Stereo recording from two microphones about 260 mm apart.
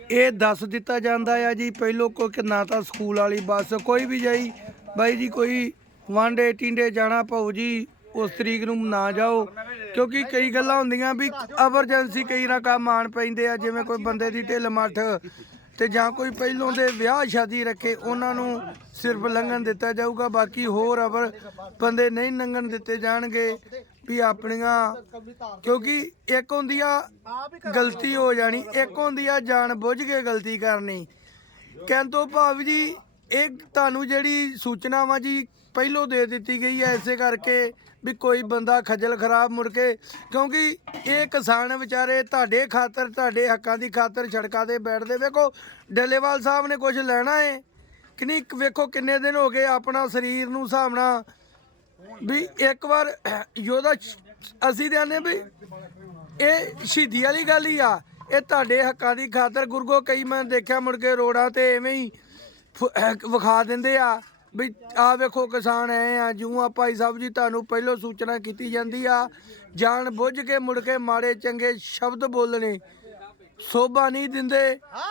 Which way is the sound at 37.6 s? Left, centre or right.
Centre.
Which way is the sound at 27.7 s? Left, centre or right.
Centre.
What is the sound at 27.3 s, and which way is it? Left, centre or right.
Speech, centre.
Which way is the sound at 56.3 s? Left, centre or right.
Centre.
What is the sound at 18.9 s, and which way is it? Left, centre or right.
Speech, centre.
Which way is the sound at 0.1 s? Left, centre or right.
Centre.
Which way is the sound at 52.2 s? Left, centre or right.
Centre.